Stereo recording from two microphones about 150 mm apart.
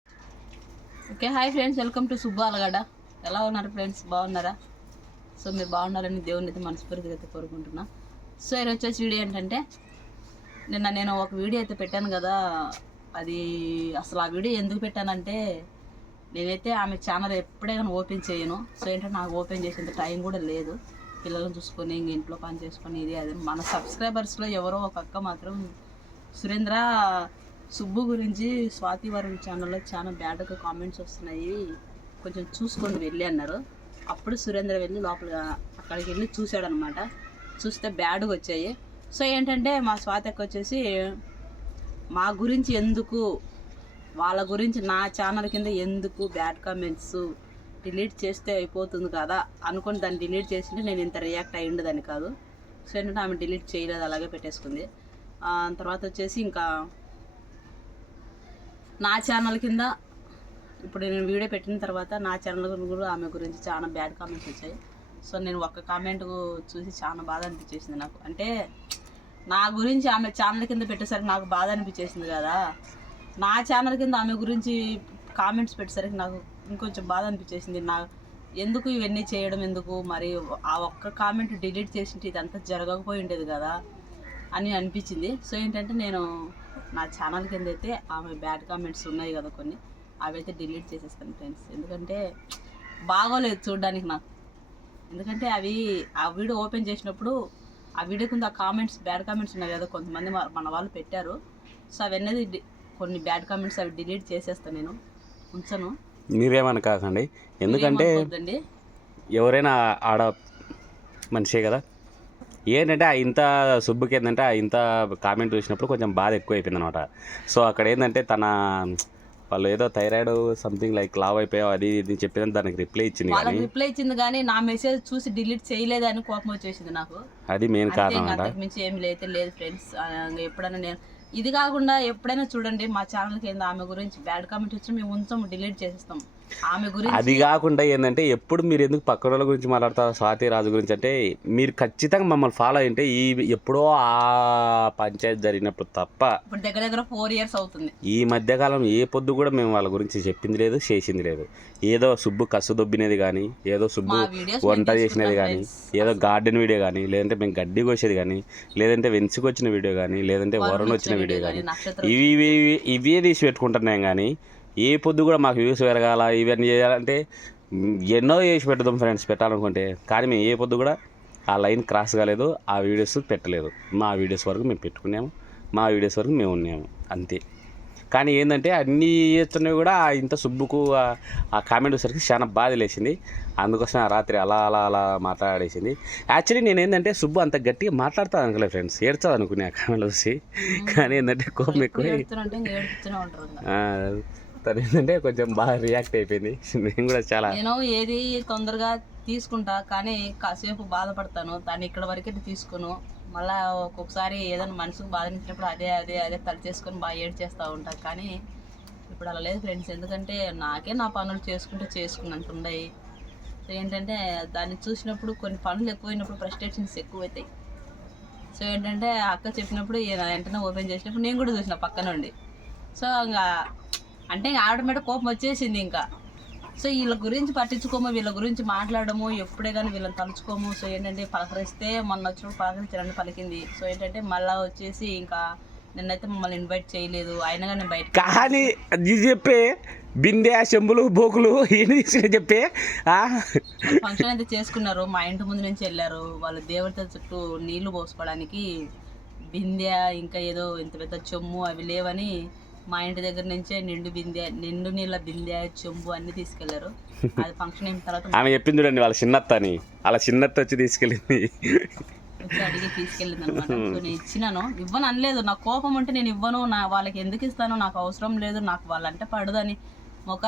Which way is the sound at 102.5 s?
5° right (ahead or behind).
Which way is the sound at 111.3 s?
10° left (ahead or behind).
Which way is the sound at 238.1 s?
20° left (ahead or behind).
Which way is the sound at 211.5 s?
40° left (ahead or behind).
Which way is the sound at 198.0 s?
40° left (ahead or behind).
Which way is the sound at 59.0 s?
Centre (ahead or behind).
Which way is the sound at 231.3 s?
5° right (ahead or behind).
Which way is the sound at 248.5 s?
40° left (ahead or behind).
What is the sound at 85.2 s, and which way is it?
Speech, 30° left (ahead or behind).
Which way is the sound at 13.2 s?
40° left (ahead or behind).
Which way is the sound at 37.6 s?
5° left (ahead or behind).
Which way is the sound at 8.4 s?
5° right (ahead or behind).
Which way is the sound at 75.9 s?
Centre (ahead or behind).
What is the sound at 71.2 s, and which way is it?
A woman's voice, centre (ahead or behind).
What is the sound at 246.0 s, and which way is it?
Speech, centre (ahead or behind).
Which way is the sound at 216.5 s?
40° left (ahead or behind).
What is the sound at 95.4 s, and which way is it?
Speech, centre (ahead or behind).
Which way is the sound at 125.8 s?
Centre (ahead or behind).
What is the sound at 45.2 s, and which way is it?
Speech, centre (ahead or behind).